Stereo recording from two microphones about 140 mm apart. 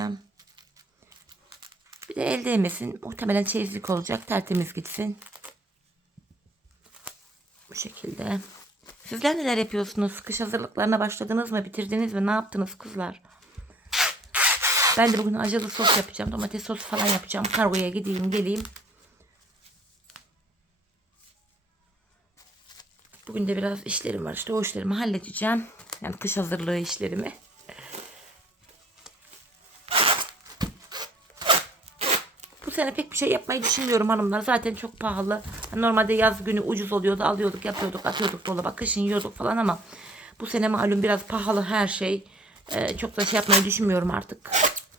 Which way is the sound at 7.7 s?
15° right (ahead or behind).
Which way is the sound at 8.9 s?
5° left (ahead or behind).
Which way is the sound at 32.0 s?
50° right (ahead or behind).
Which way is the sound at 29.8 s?
40° right (ahead or behind).